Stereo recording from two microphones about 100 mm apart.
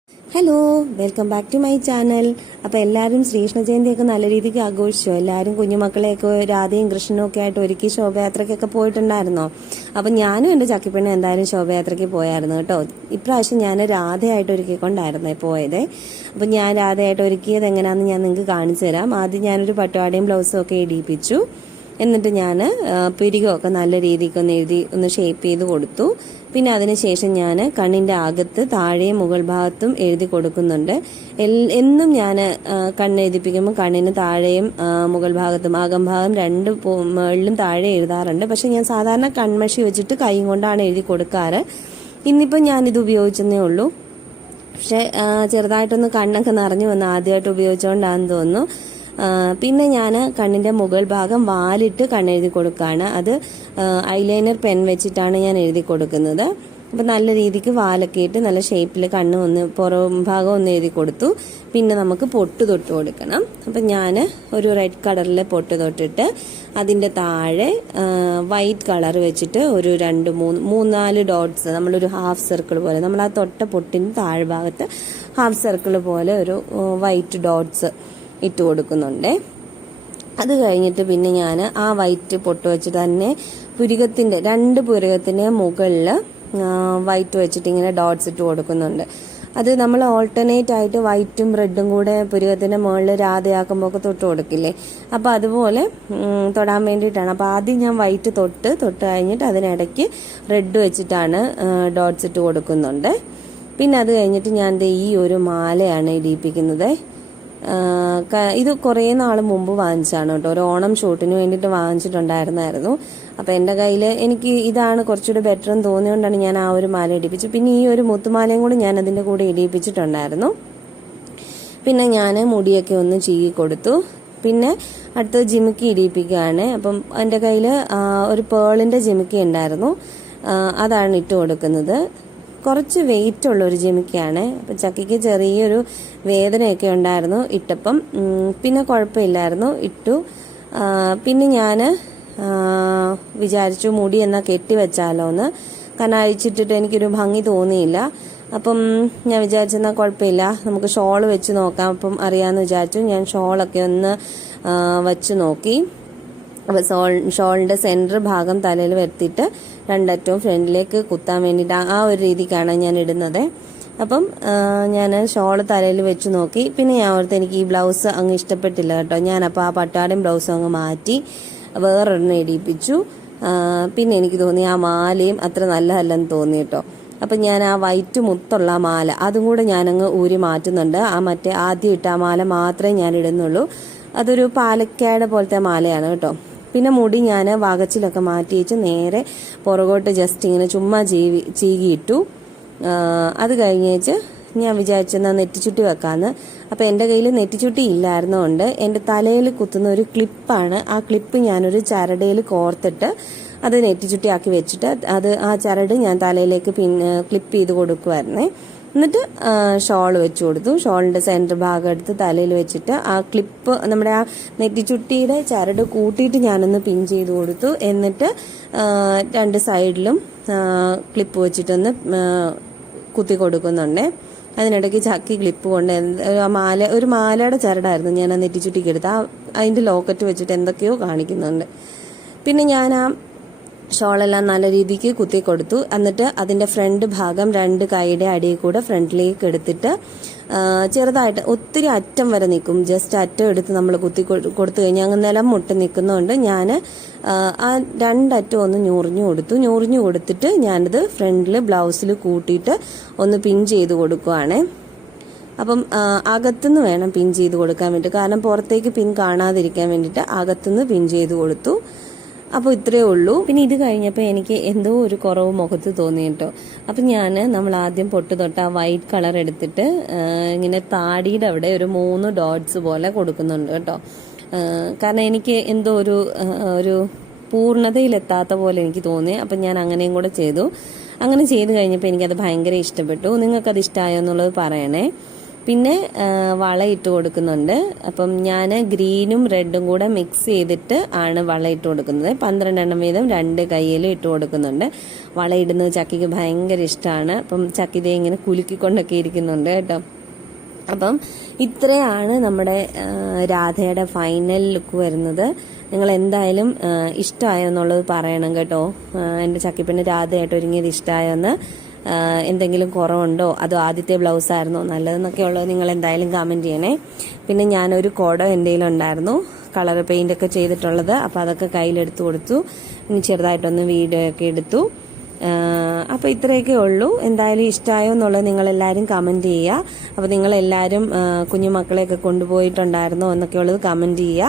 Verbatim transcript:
Hello, welcome back to my channel. അപ്പോൾ എല്ലാവരും ശ്രീകൃഷ്ണ ജയന്തിയൊക്കെ നല്ല രീതിക്ക് ആഘോഷിച്ചോ? എല്ലാവരും കുഞ്ഞുമക്കളെയൊക്കെ രാധയും കൃഷ്ണനും ഒക്കെ ആയിട്ട് ഒരുക്കി ശോഭയാത്രയ്ക്കൊക്കെ പോയിട്ടുണ്ടായിരുന്നോ? അപ്പം ഞാനും എൻ്റെ ചക്കിപ്പെണ്ണും എന്തായാലും ശോഭയാത്രയ്ക്ക് പോയായിരുന്നു കേട്ടോ. ഇപ്രാവശ്യം ഞാൻ രാധയായിട്ട് ഒരുക്കിക്കൊണ്ടായിരുന്നേ പോയത്. അപ്പം ഞാൻ രാധയായിട്ട് ഒരുക്കിയത് എങ്ങനെയാണെന്ന് ഞാൻ നിങ്ങൾക്ക് കാണിച്ചു തരാം. ആദ്യം ഞാനൊരു പട്ടുപാടയും ബ്ലൗസും ഒക്കെ ഇടിയിപ്പിച്ചു. എന്നിട്ട് ഞാൻ പിരികമൊക്കെ നല്ല രീതിക്ക് ഒന്ന് എഴുതി ഒന്ന് ഷേപ്പ് ചെയ്ത് കൊടുത്തു. പിന്നെ അതിനുശേഷം ഞാൻ കണ്ണിന്റെ അകത്ത് താഴെയും മുകൾ ഭാഗത്തും എഴുതി കൊടുക്കുന്നുണ്ട്. എന്നും ഞാൻ കണ്ണ് എഴുതിപ്പിക്കുമ്പോൾ കണ്ണിന് താഴെയും മുകൾ ഭാഗത്തും അകംഭാഗം രണ്ട് മുകളിലും താഴെ എഴുതാറുണ്ട്. പക്ഷെ ഞാൻ സാധാരണ കൺമഷി വെച്ചിട്ട് കൈ കൊണ്ടാണ് എഴുതി കൊടുക്കാറ്. ഇന്നിപ്പോൾ ഞാനിത് ഉപയോഗിച്ചെന്നേ ഉള്ളൂ. പക്ഷെ ചെറുതായിട്ടൊന്ന് കണ്ണൊക്കെ നിറഞ്ഞു വന്ന് ആദ്യമായിട്ട് ഉപയോഗിച്ചുകൊണ്ടാണെന്ന് തോന്നുന്നു. പിന്നെ ഞാൻ കണ്ണിന്റെ മുകൾ ഭാഗം വാലിട്ട് കണ്ണെഴുതി കൊടുക്കുകയാണ്. അത് ഐലൈനർ പെൻ വെച്ചിട്ടാണ് ഞാൻ എഴുതി കൊടുക്കുന്നത്. അപ്പം നല്ല രീതിക്ക് വാലൊക്കെ ഇട്ട് നല്ല ഷേപ്പിൽ കണ്ണ് ഒന്ന് പുറം ഭാഗം ഒന്ന് എഴുതി കൊടുത്തു. പിന്നെ നമുക്ക് പൊട്ട് തൊട്ട് കൊടുക്കണം. അപ്പം ഞാൻ ഒരു റെഡ് കളറിലെ പൊട്ട് തൊട്ടിട്ട് അതിൻ്റെ താഴെ വൈറ്റ് കളർ വെച്ചിട്ട് ഒരു രണ്ട് മൂന്ന് മൂന്നാല് ഡോട്ട്സ്, നമ്മളൊരു ഹാഫ് സർക്കിൾ പോലെ, നമ്മൾ ആ തൊട്ട പൊട്ടിന് താഴ്ഭാഗത്ത് ഹാഫ് സർക്കിൾ പോലെ ഒരു വൈറ്റ് ഡോട്ട്സ് ഇട്ട് കൊടുക്കുന്നുണ്ട്. അത് കഴിഞ്ഞിട്ട് പിന്നെ ഞാൻ ആ വൈറ്റ് പൊട്ട് വെച്ചിട്ട് തന്നെ പുരികത്തിന്റെ രണ്ട് പുരികത്തിന്റെ മുകളിൽ വൈറ്റ് വെച്ചിട്ട് ഇങ്ങനെ ഡോട്ട്സ് ഇട്ട് കൊടുക്കുന്നുണ്ട്. അത് നമ്മൾ ഓൾട്ടർനേറ്റ് ആയിട്ട് വൈറ്റും റെഡും കൂടെ പുരികത്തിന്റെ മുകളിൽ രാധയാക്കുമ്പോൾ ഒക്കെ തൊട്ട് കൊടുക്കില്ലേ, അപ്പൊ അതുപോലെ തൊടാൻ വേണ്ടിയിട്ടാണ്. അപ്പൊ ആദ്യം ഞാൻ വൈറ്റ് തൊട്ട് തൊട്ട് കഴിഞ്ഞിട്ട് അതിനിടയ്ക്ക് റെഡ് വെച്ചിട്ടാണ് ഡോട്ട്സ് ഇട്ട് കൊടുക്കുന്നുണ്ട്. പിന്നെ അത് കഴിഞ്ഞിട്ട് ഞാൻ ഈ ഒരു മാലയാണ് ഇടിയിപ്പിക്കുന്നത്. ഇത് കുറേ നാൾ മുമ്പ് വാങ്ങിച്ചാണ് കേട്ടോ. ഒരു ഓണം ഷൂട്ടിന് വേണ്ടിയിട്ട് വാങ്ങിച്ചിട്ടുണ്ടായിരുന്നായിരുന്നു. അപ്പം എൻ്റെ കയ്യിൽ എനിക്ക് ഇതാണ് കുറച്ചുകൂടി ബെറ്റർ എന്ന് തോന്നിയോണ്ടാണ് ഞാൻ ആ ഒരു മാല ഇടിപ്പിച്ചു. പിന്നെ ഈ ഒരു മുത്തുമാലയും കൂടി ഞാൻ അതിൻ്റെ കൂടെ ഇടിയിപ്പിച്ചിട്ടുണ്ടായിരുന്നു. പിന്നെ ഞാൻ മുടിയൊക്കെ ഒന്ന് ചീകി കൊടുത്തു. പിന്നെ അടുത്ത് ജിമിക്കി ഇടിയിപ്പിക്കുകയാണ്. അപ്പം എൻ്റെ കയ്യിൽ ഒരു പേളിൻ്റെ ജിമിക്കി ഉണ്ടായിരുന്നു, അതാണ് ഇട്ട് കൊടുക്കുന്നത്. കുറച്ച് വെയിറ്റ് ഉള്ള ഒരു ജിമിക്കാണ്. അപ്പം ചക്കിക്ക് ചെറിയൊരു വേദനയൊക്കെ ഉണ്ടായിരുന്നു ഇട്ടപ്പം. പിന്നെ കുഴപ്പമില്ലായിരുന്നു, ഇട്ടു. പിന്നെ ഞാൻ വിചാരിച്ചു മുടി എന്നാൽ കെട്ടി വെച്ചാലോ എന്ന്. കാരണം അഴിച്ചിട്ടിട്ട് എനിക്കൊരു ഭംഗി തോന്നിയില്ല. അപ്പം ഞാൻ വിചാരിച്ചെന്നാൽ കുഴപ്പമില്ല, നമുക്ക് ഷോൾ വെച്ച് നോക്കാം. അപ്പം അറിയാമെന്ന് വിചാരിച്ചു. ഞാൻ ഷോളൊക്കെ ഒന്ന് വച്ച് നോക്കി. അപ്പോൾ ഷോൾ ഷോളിൻ്റെ സെൻറ്റർ ഭാഗം തലയിൽ വരുത്തിയിട്ട് രണ്ടറ്റവും ഫ്രണ്ടിലേക്ക് കുത്താൻ വേണ്ടിയിട്ട് ആ ഒരു രീതിക്കാണ് ഞാൻ ഇടുന്നത്. അപ്പം ഞാൻ ഷോള് തലയിൽ വെച്ച് നോക്കി. പിന്നെ ഞാൻ ഓർത്ത് എനിക്ക് ഈ ബ്ലൗസ് അങ്ങ് ഇഷ്ടപ്പെട്ടില്ല കേട്ടോ. ഞാനപ്പോൾ ആ പട്ടാടയും ബ്ലൗസും അങ്ങ് മാറ്റി. വേറൊരെണ്ണം ഇടിയിപ്പിച്ചു. പിന്നെ എനിക്ക് തോന്നി ആ മാലയും അത്ര നല്ലതല്ലെന്ന് തോന്നി കേട്ടോ. അപ്പം ഞാൻ ആ വൈറ്റ് മുത്തുള്ള മാല അതും കൂടെ ഞാനങ്ങ് ഊരി മാറ്റുന്നുണ്ട്. ആ മറ്റേ ആദ്യം ഇട്ട ആ മാല മാത്രമേ ഞാൻ ഇടുന്നുള്ളൂ. അതൊരു പാലക്കാട് പോലത്തെ മാലയാണ് കേട്ടോ. പിന്നെ മുടി ഞാൻ വകച്ചിലൊക്കെ മാറ്റി വെച്ച് നേരെ പുറകോട്ട് ജസ്റ്റ് ഇങ്ങനെ ചുമ്മാ ചീവി ചീകിയിട്ടു. അത് കഴിഞ്ഞേച്ച് ഞാൻ വിചാരിച്ചെന്നാൽ നെറ്റിച്ചുട്ടി വെക്കാമെന്ന്. അപ്പം എൻ്റെ കയ്യിൽ നെറ്റിച്ചുട്ടി ഇല്ലായിരുന്നതുകൊണ്ട് എൻ്റെ തലയിൽ കുത്തുന്ന ഒരു ക്ലിപ്പാണ്. ആ ക്ലിപ്പ് ഞാനൊരു ചരടയിൽ കോർത്തിട്ട് അത് നെറ്റിച്ചുട്ടി ആക്കി വെച്ചിട്ട് അത് ആ ചരട് ഞാൻ തലയിലേക്ക് പിന്നെ ക്ലിപ്പ് ചെയ്ത് കൊടുക്കുമായിരുന്നേ. എന്നിട്ട് ഷോൾ വെച്ച് കൊടുത്തു. ഷോളിൻ്റെ സെൻറ്റർ ഭാഗം എടുത്ത് തലയിൽ വെച്ചിട്ട് ആ ക്ലിപ്പ് നമ്മുടെ ആ നെറ്റിച്ചുട്ടിയുടെ ചരട് കൂട്ടിയിട്ട് ഞാനൊന്ന് പിൻ ചെയ്ത് കൊടുത്തു. എന്നിട്ട് രണ്ട് സൈഡിലും ക്ലിപ്പ് വെച്ചിട്ടൊന്ന് കുത്തി കൊടുക്കുന്നുണ്ടേ. അതിനിടയ്ക്ക് ചക്കി ക്ലിപ്പ് കൊണ്ട് മാല ഒരു മാലയുടെ ചരടായിരുന്നു ഞാൻ ആ നെറ്റിച്ചുട്ടിക്ക് എടുത്ത്. ആ അതിൻ്റെ ലോക്കറ്റ് വെച്ചിട്ട് എന്തൊക്കെയോ കാണിക്കുന്നുണ്ട്. പിന്നെ ഞാൻ ആ ഷോളെല്ലാം നല്ല രീതിക്ക് കുത്തി കൊടുത്തു. എന്നിട്ട് അതിൻ്റെ ഫ്രണ്ട് ഭാഗം രണ്ട് കൈയുടെ അടിയിൽ കൂടെ ഫ്രണ്ടിലേക്ക് എടുത്തിട്ട് ചെറുതായിട്ട് ഒത്തിരി അറ്റം വരെ നിൽക്കും. ജസ്റ്റ് അറ്റം എടുത്ത് നമ്മൾ കുത്തി കൊടുത്തു കഴിഞ്ഞാൽ അങ്ങ് നിലം മുട്ടി നിൽക്കുന്നതുകൊണ്ട് ഞാൻ ആ രണ്ടറ്റം ഒന്ന് ഞൊറിഞ്ഞു കൊടുത്തു. ഞൊറിഞ്ഞു കൊടുത്തിട്ട് ഞാനത് ഫ്രണ്ടിൽ ബ്ലൗസിൽ കൂട്ടിയിട്ട് ഒന്ന് പിൻ ചെയ്ത് കൊടുക്കുവാണ്. അപ്പം അകത്തുനിന്ന് വേണം പിൻ ചെയ്ത് കൊടുക്കാൻ വേണ്ടിയിട്ട്, കാരണം പുറത്തേക്ക് പിൻ കാണാതിരിക്കാൻ വേണ്ടിയിട്ട് അകത്തുനിന്ന് പിൻ ചെയ്ത് കൊടുത്തു. അപ്പോൾ ഇത്രയേ ഉള്ളൂ. പിന്നെ ഇത് കഴിഞ്ഞപ്പോൾ എനിക്ക് എന്തോ ഒരു കുറവ് മുഖത്ത് തോന്നി കേട്ടോ. അപ്പം ഞാൻ നമ്മൾ ആദ്യം പൊട്ട് തൊട്ട് ആ വൈറ്റ് കളർ എടുത്തിട്ട് ഇങ്ങനെ താടിയുടെ അവിടെ ഒരു മൂന്ന് ഡോട്ട്സ് പോലെ കൊടുക്കുന്നുണ്ട് കേട്ടോ. കാരണം എനിക്ക് എന്തോ ഒരു ഒരു പൂർണ്ണതയിലെത്താത്ത പോലെ എനിക്ക് തോന്നി. അപ്പം ഞാൻ അങ്ങനെയും കൂടെ ചെയ്തു. അങ്ങനെ ചെയ്ത് കഴിഞ്ഞപ്പോൾ എനിക്കത് ഭയങ്കര ഇഷ്ടപ്പെട്ടു. നിങ്ങൾക്കത് ഇഷ്ടമായോ എന്നുള്ളത് പറയണേ. പിന്നെ വള ഇട്ട് കൊടുക്കുന്നുണ്ട്. അപ്പം ഞാൻ ഗ്രീനും റെഡും കൂടെ മിക്സ് ചെയ്തിട്ട് ആണ് വള ഇട്ട് കൊടുക്കുന്നത്. പന്ത്രണ്ടെണ്ണം വീതം രണ്ട് കയ്യിലും ഇട്ട് കൊടുക്കുന്നുണ്ട്. വള ഇടുന്നത് ചക്കിക്ക് ഭയങ്കര ഇഷ്ടമാണ്. അപ്പം ചക്കിതേ ഇങ്ങനെ കുലുക്കിക്കൊണ്ടൊക്കെ ഇരിക്കുന്നുണ്ട് കേട്ടോ. അപ്പം ഇത്രയാണ് നമ്മുടെ രാധയുടെ ഫൈനൽ ലുക്ക് വരുന്നത്. നിങ്ങൾ എന്തായാലും ഇഷ്ടമായോ എന്നുള്ളത് പറയണം കേട്ടോ. എൻ്റെ ചക്കിപ്പെണ്ണ് രാധയായിട്ട് ഒരുങ്ങിയത് ഇഷ്ടമായോ എന്ന്, എന്തെങ്കിലും കുറവുണ്ടോ, അതോ ആദ്യത്തെ ബ്ലൗസ് ആയിരുന്നോ നല്ലതെന്നൊക്കെ ഉള്ളത് നിങ്ങൾ എന്തായാലും കമൻറ്റ് ചെയ്യണേ. പിന്നെ ഞാനൊരു കുടം എൻ്റെ കയ്യിലുണ്ടായിരുന്നു, കളർ പെയിൻ്റ് ഒക്കെ ചെയ്തിട്ടുള്ളത്. അപ്പോൾ അതൊക്കെ കയ്യിലെടുത്ത് കൊടുത്തു. ഇനി ചെറുതായിട്ടൊന്ന് വീഡിയോ ഒക്കെ എടുത്തു. അപ്പോൾ ഇത്രയൊക്കെ ഉള്ളൂ. എന്തായാലും ഇഷ്ടമായോ എന്നുള്ളത് നിങ്ങളെല്ലാവരും കമൻറ്റ് ചെയ്യുക. അപ്പോൾ നിങ്ങളെല്ലാവരും കുഞ്ഞുമക്കളെയൊക്കെ കൊണ്ടുപോയിട്ടുണ്ടായിരുന്നോ എന്നൊക്കെ ഉള്ളത് കമൻറ്റ് ചെയ്യുക.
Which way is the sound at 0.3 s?
40° right (ahead or behind).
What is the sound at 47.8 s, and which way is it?
A woman's voice, 45° right (ahead or behind).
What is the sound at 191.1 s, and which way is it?
A woman's voice, 30° right (ahead or behind).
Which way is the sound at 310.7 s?
45° right (ahead or behind).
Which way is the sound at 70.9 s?
75° right (ahead or behind).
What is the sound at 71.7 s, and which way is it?
A woman's voice, 30° right (ahead or behind).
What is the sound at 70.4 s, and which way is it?
A woman's voice, 55° right (ahead or behind).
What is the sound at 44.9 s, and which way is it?
A woman's voice, 40° right (ahead or behind).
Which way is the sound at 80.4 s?
35° right (ahead or behind).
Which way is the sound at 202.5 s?
20° right (ahead or behind).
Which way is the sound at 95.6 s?
30° right (ahead or behind).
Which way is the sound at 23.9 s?
45° right (ahead or behind).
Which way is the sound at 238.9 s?
45° right (ahead or behind).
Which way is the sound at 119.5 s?
30° right (ahead or behind).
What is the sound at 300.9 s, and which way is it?
A woman's voice, 55° right (ahead or behind).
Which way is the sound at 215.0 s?
30° right (ahead or behind).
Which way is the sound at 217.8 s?
45° right (ahead or behind).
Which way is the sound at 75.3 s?
20° right (ahead or behind).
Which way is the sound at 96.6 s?
30° right (ahead or behind).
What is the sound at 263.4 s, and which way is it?
A woman's voice, 65° right (ahead or behind).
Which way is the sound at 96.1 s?
15° right (ahead or behind).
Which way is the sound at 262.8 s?
35° right (ahead or behind).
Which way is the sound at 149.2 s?
30° right (ahead or behind).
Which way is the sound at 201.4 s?
30° right (ahead or behind).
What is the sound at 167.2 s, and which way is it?
A woman's voice, 35° right (ahead or behind).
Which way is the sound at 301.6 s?
45° right (ahead or behind).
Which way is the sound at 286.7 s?
70° right (ahead or behind).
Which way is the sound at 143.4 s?
30° right (ahead or behind).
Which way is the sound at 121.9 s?
30° right (ahead or behind).